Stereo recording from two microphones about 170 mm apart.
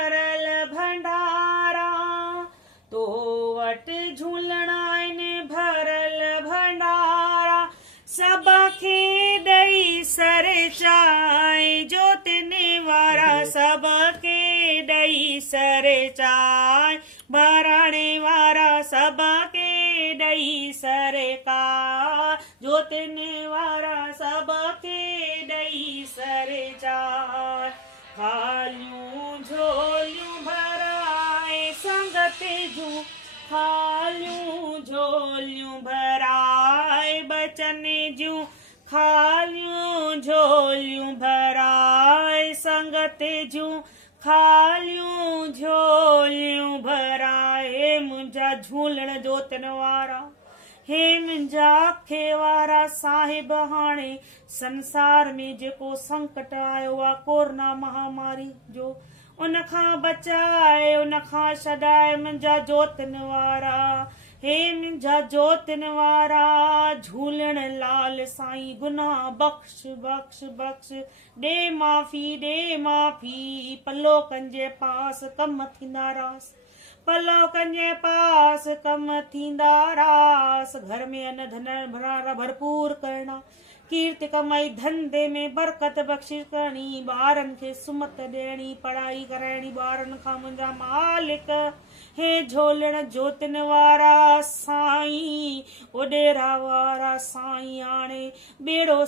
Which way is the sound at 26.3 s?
45° right (ahead or behind).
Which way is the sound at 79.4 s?
40° right (ahead or behind).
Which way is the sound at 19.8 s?
40° right (ahead or behind).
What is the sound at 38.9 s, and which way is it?
Female singing, 40° right (ahead or behind).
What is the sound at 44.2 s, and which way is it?
Male singing, 50° right (ahead or behind).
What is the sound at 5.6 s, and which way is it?
Singing, 30° right (ahead or behind).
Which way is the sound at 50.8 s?
50° right (ahead or behind).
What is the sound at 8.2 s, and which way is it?
Female singing, 40° right (ahead or behind).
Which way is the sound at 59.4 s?
45° right (ahead or behind).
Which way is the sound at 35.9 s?
40° right (ahead or behind).